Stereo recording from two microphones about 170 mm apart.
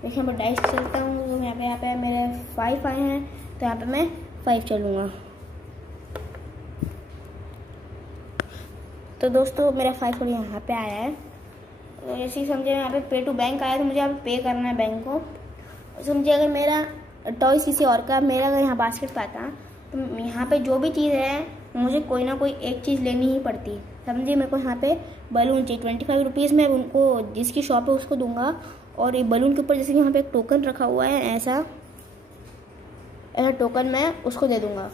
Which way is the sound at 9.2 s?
15° right (ahead or behind).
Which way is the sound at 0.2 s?
25° left (ahead or behind).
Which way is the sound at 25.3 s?
35° right (ahead or behind).